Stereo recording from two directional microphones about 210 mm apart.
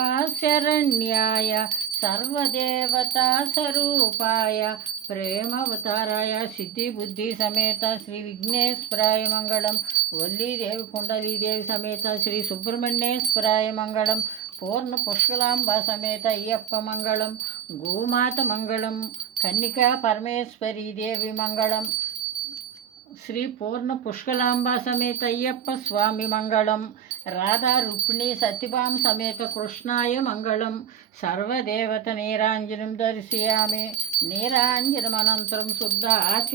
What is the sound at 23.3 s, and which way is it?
Speech, 45° left (ahead or behind).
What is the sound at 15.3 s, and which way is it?
Bell, 35° left (ahead or behind).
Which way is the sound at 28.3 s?
35° left (ahead or behind).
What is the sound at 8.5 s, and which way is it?
Bell, 35° left (ahead or behind).